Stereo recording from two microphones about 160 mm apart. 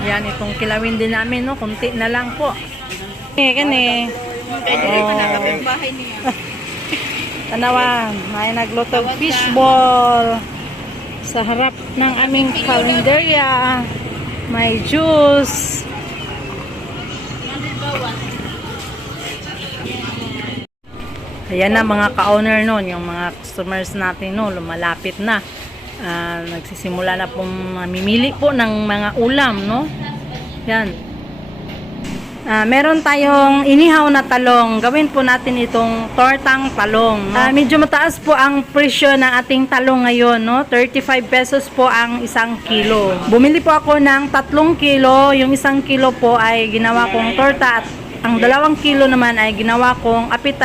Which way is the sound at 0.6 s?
Centre (ahead or behind).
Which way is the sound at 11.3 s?
40° left (ahead or behind).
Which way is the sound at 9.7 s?
10° left (ahead or behind).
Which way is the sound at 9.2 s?
Centre (ahead or behind).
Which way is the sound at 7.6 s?
5° left (ahead or behind).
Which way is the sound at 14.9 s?
Centre (ahead or behind).